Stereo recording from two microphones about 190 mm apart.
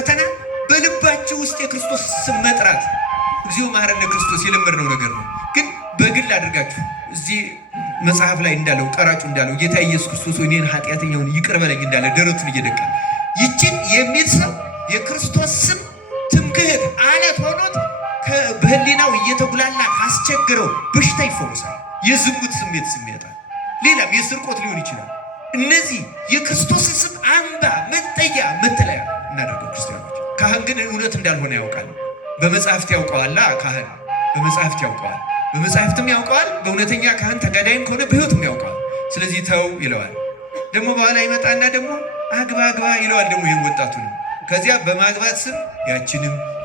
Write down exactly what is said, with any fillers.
ፈተና በልባችሁ ውስጥ የክርስቶስ ስም መጥራት እግዚኦ መሐረነ ክርስቶስ የለመድነው ነገር ነው። ግን በግል አድርጋችሁ እዚህ መጽሐፍ ላይ እንዳለው ቀራጩ እንዳለው ጌታ ኢየሱስ ክርስቶስ እኔን ኃጢአተኛውን ይቅር በለኝ እንዳለ ደረቱን እየደቃ ይችን የሚል ሰው የክርስቶስ ስም ትምክህት አለት ሆኖት በህሊናው እየተጉላላ ካስቸግረው በሽታ ይፈወሳል። የዝሙት ስሜት ስሜታል፣ ሌላም የስርቆት ሊሆን ይችላል። እነዚህ የክርስቶስ ስም አምባ መጠጊያ መጠለያ እናደርገው ክርስቲያኖች። ካህን ግን እውነት እንዳልሆነ ያውቃል። በመጽሐፍት ያውቀዋል። ካህን በመጽሐፍት ያውቀዋል፣ በመጽሐፍትም ያውቀዋል። በእውነተኛ ካህን ተጋዳይም ከሆነ በህይወትም ያውቀዋል። ስለዚህ ተው ይለዋል። ደግሞ በኋላ ይመጣና ደግሞ አግባ አግባ ይለዋል። ደግሞ ይሄን ወጣቱን ከዚያ በማግባት ስም ያችንም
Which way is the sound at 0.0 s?
45° left (ahead or behind).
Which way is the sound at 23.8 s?
45° left (ahead or behind).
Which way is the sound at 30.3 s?
45° left (ahead or behind).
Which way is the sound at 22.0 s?
45° left (ahead or behind).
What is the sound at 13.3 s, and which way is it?
Music, 45° left (ahead or behind).